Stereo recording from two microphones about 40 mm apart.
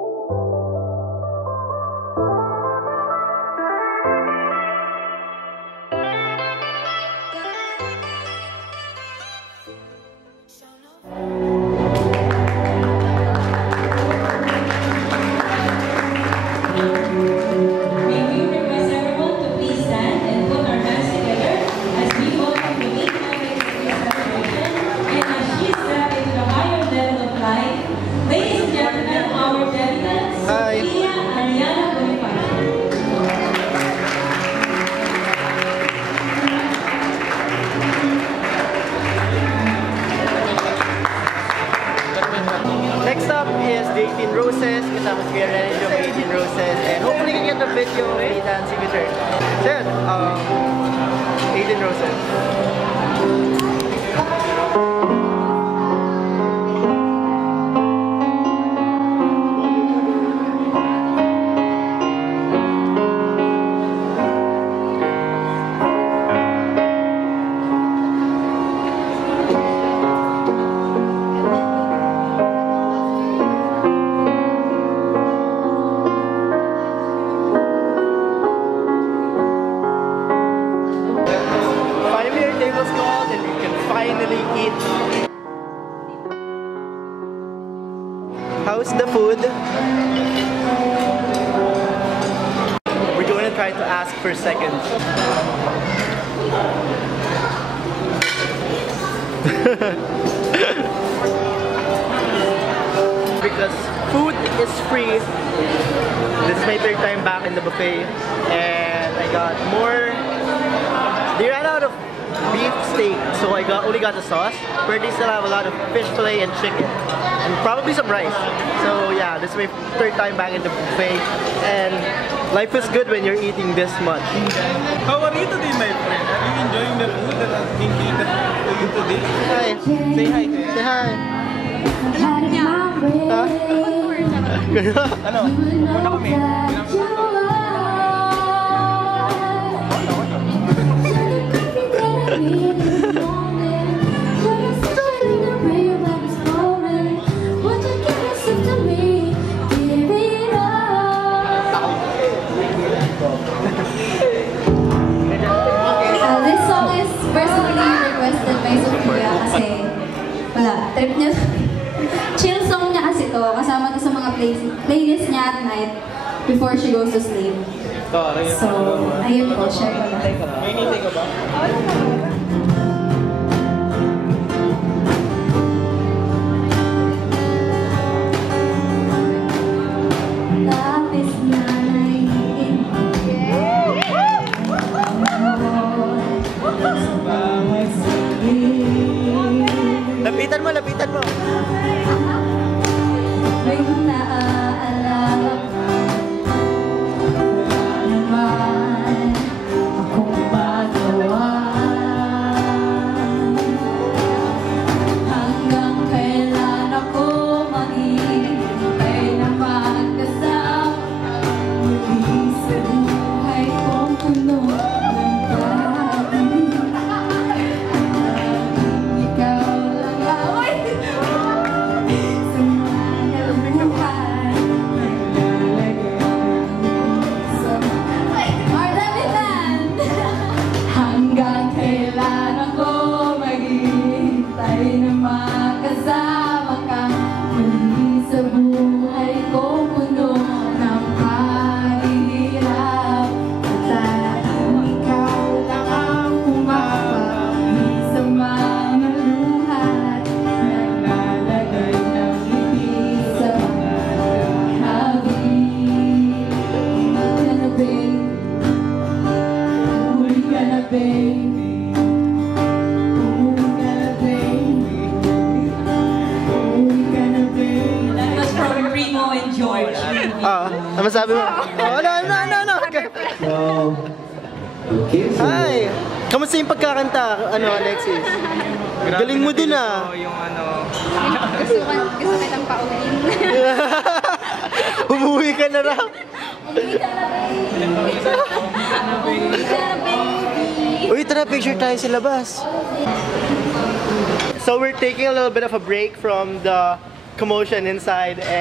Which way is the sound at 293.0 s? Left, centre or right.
Centre.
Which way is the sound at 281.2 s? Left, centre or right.
Centre.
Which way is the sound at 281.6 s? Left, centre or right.
Centre.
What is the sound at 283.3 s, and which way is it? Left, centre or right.
Speech, left.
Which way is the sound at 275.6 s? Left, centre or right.
Centre.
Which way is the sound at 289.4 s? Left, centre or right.
Centre.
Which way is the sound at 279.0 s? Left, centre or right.
Centre.